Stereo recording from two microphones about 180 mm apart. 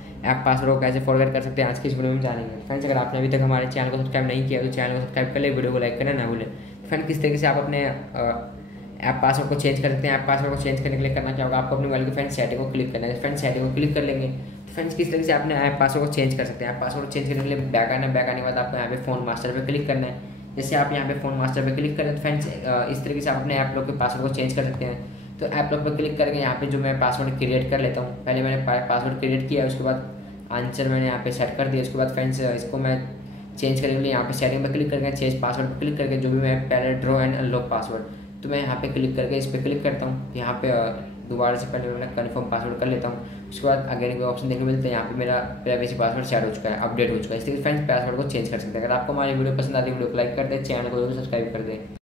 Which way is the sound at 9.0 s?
45° left (ahead or behind).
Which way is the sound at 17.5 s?
40° left (ahead or behind).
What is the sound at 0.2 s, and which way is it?
Speech, 45° left (ahead or behind).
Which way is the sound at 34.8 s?
40° left (ahead or behind).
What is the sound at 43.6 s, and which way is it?
Speech, 40° left (ahead or behind).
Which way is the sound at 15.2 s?
60° left (ahead or behind).